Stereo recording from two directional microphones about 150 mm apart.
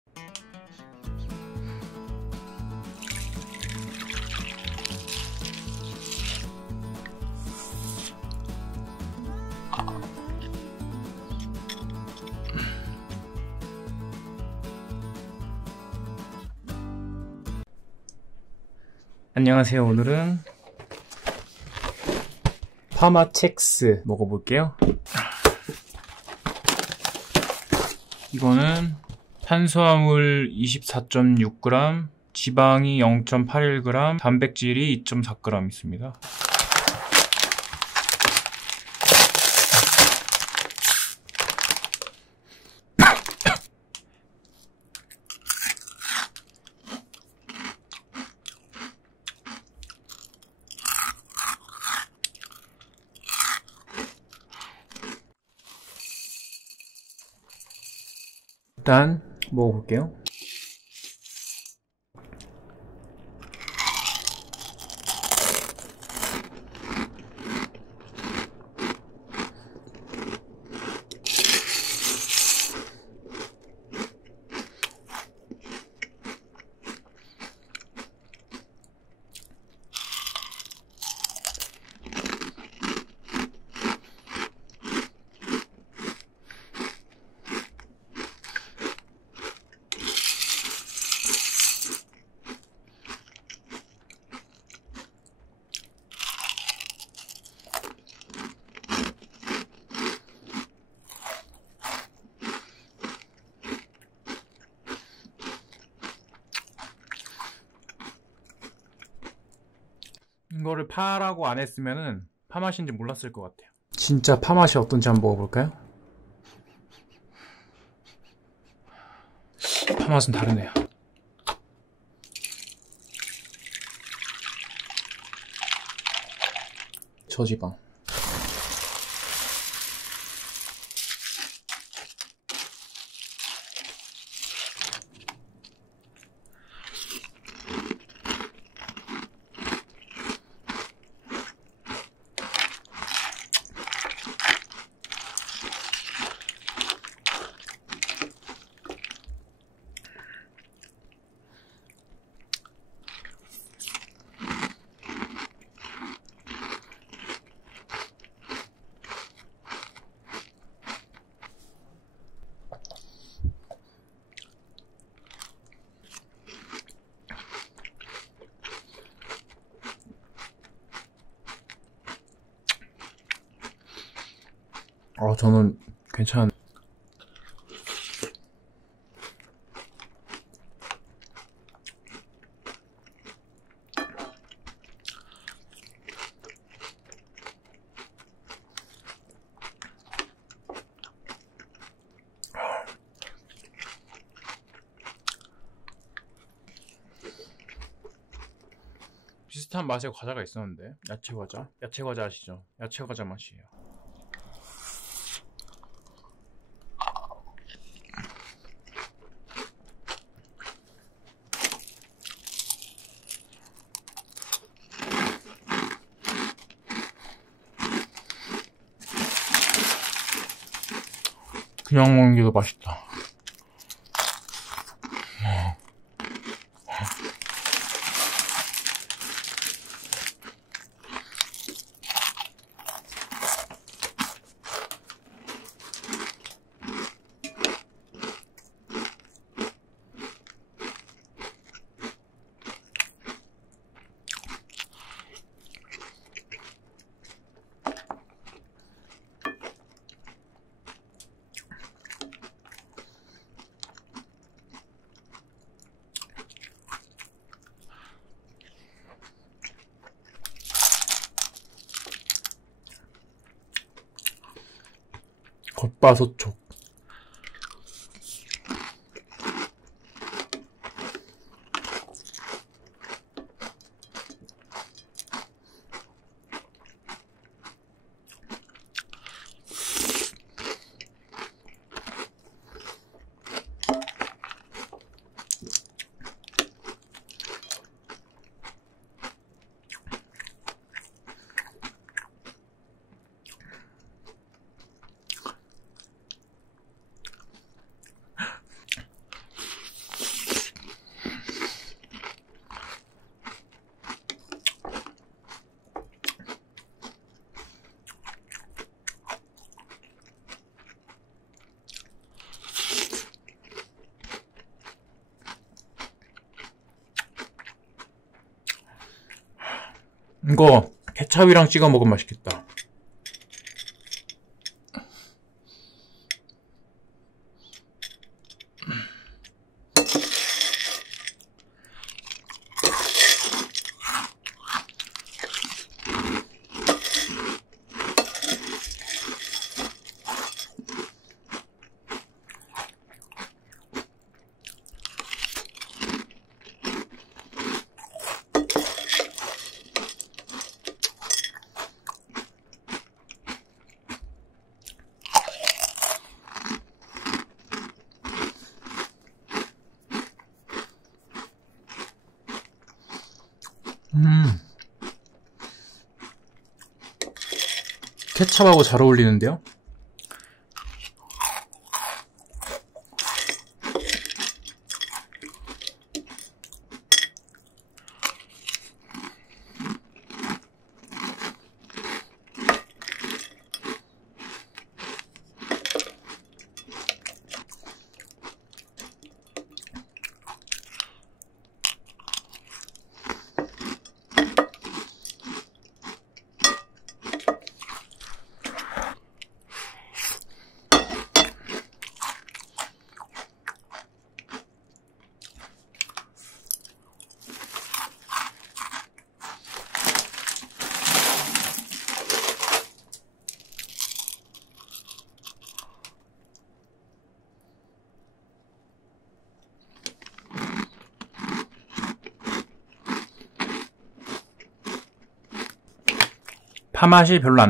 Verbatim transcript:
안녕하세요. 오늘은 파마첵스 먹어볼게요. 이거는 탄수화물 이십사 점 육 그램, 지방이 영 점 팔일 그램, 단백질이 이 점 사 그램 있습니다. 일단 먹어볼게요. 이거를 파라고 안 했으면은 파맛인지 몰랐을 것 같아요. 진짜 파맛이 어떤지 한번 먹어볼까요? 파맛은 다르네요. 저지방. 어, 저는 괜찮은. 비슷한 맛의 과자가 있었는데, 야채 과자? 야채 과자 아시죠? 야채 과자 맛이에요. 그냥 먹는 게 더 맛있다. 겉바속촉. 이거 케찹이랑 찍어 먹으면 맛있겠다. 음, 케찹하고 잘 어울리는데요? 파맛이 별로 안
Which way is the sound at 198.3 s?
20° left (ahead or behind).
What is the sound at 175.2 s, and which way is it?
Speech, 20° left (ahead or behind).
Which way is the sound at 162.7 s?
30° left (ahead or behind).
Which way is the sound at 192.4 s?
15° left (ahead or behind).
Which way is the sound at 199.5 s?
5° left (ahead or behind).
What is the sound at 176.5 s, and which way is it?
Chewing, centre (ahead or behind).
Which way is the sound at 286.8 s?
20° left (ahead or behind).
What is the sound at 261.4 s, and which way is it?
Crunch, 5° left (ahead or behind).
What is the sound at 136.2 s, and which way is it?
Crunch, 5° right (ahead or behind).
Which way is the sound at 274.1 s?
20° left (ahead or behind).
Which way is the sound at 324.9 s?
35° left (ahead or behind).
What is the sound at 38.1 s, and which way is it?
Crumpling, 10° left (ahead or behind).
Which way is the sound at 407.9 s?
10° left (ahead or behind).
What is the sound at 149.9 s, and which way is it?
Chewing, 15° left (ahead or behind).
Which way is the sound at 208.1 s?
10° left (ahead or behind).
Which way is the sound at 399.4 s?
10° left (ahead or behind).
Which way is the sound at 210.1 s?
5° right (ahead or behind).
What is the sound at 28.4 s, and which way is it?
Speech, centre (ahead or behind).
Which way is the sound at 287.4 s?
20° left (ahead or behind).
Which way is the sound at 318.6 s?
10° left (ahead or behind).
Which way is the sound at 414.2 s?
15° left (ahead or behind).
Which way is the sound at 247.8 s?
15° left (ahead or behind).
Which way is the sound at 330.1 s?
Centre (ahead or behind).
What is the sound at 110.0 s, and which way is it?
Chewing, centre (ahead or behind).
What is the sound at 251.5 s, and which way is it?
Biting, 15° left (ahead or behind).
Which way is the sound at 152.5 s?
Centre (ahead or behind).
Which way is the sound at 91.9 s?
10° left (ahead or behind).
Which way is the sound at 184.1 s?
Centre (ahead or behind).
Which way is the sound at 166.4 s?
5° right (ahead or behind).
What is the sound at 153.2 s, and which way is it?
Biting, 15° right (ahead or behind).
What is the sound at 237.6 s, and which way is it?
Biting, 20° left (ahead or behind).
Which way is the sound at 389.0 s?
25° left (ahead or behind).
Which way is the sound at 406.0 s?
15° left (ahead or behind).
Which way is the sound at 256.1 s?
15° left (ahead or behind).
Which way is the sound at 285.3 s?
20° left (ahead or behind).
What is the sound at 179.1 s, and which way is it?
Biting, 15° left (ahead or behind).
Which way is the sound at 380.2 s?
15° left (ahead or behind).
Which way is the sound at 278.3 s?
15° left (ahead or behind).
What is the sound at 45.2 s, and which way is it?
Crunch, 15° left (ahead or behind).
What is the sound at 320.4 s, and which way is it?
Speech, 15° left (ahead or behind).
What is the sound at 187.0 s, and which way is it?
Biting, 10° left (ahead or behind).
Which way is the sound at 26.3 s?
10° right (ahead or behind).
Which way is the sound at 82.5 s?
Centre (ahead or behind).